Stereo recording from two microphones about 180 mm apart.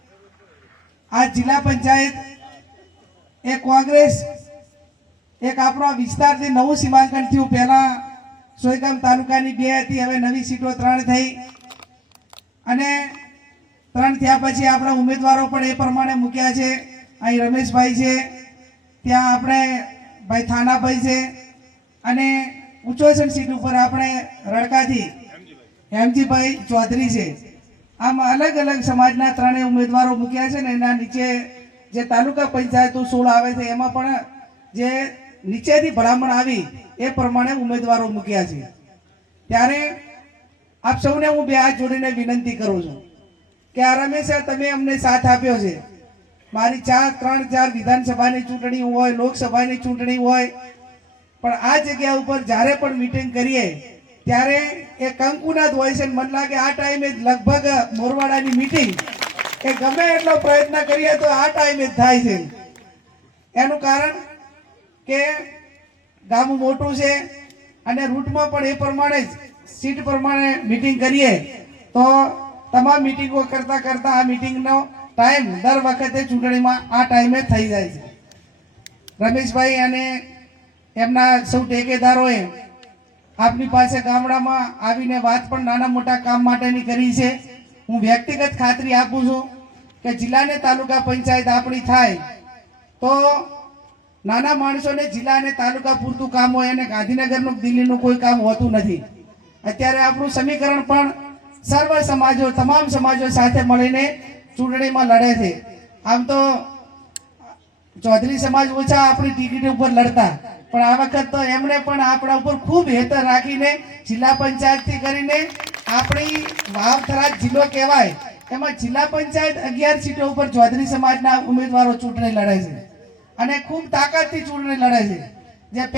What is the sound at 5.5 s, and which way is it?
A man's voice, 45° left (ahead or behind).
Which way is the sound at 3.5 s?
45° left (ahead or behind).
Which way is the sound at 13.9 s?
45° left (ahead or behind).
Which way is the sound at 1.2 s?
45° left (ahead or behind).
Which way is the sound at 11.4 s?
25° right (ahead or behind).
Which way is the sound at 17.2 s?
45° left (ahead or behind).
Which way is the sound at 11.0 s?
45° right (ahead or behind).